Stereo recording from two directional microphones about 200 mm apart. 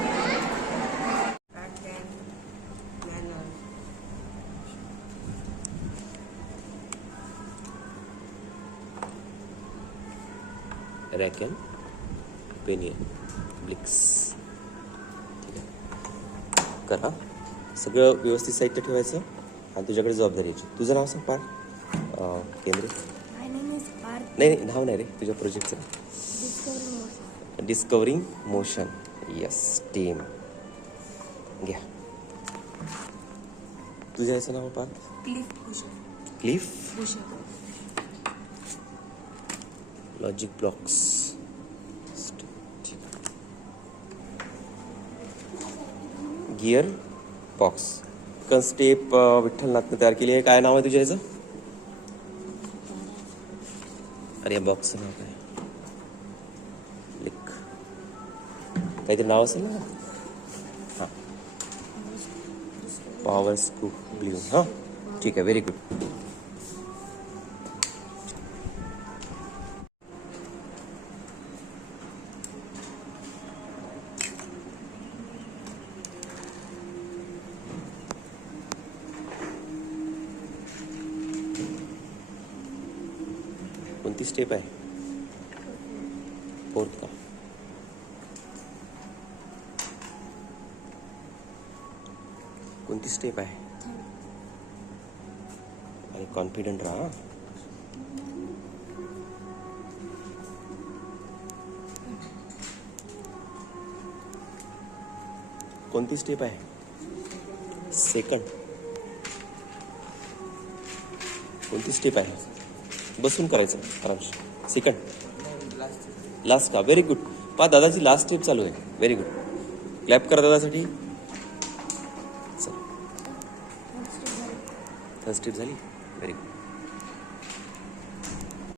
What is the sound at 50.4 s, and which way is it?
A man's voice, 35° left (ahead or behind).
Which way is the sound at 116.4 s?
30° left (ahead or behind).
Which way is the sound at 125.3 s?
20° left (ahead or behind).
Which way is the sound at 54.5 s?
45° left (ahead or behind).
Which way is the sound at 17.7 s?
20° left (ahead or behind).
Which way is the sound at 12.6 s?
30° left (ahead or behind).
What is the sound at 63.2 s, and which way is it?
Speech, 15° left (ahead or behind).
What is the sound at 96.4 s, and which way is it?
Speech, 35° left (ahead or behind).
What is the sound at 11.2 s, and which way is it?
Speech, 25° left (ahead or behind).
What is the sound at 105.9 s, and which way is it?
Speech, 20° left (ahead or behind).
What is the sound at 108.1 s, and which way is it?
A man's voice, 30° left (ahead or behind).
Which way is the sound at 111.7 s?
25° left (ahead or behind).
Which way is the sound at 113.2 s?
30° left (ahead or behind).